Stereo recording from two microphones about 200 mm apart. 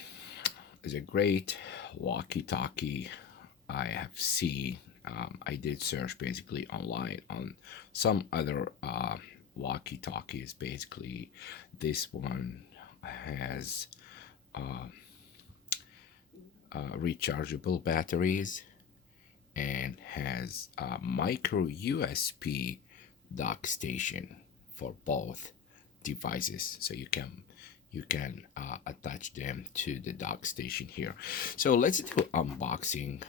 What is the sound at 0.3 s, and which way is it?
Speech, 55° left (ahead or behind).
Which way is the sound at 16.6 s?
55° left (ahead or behind).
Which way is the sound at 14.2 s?
55° left (ahead or behind).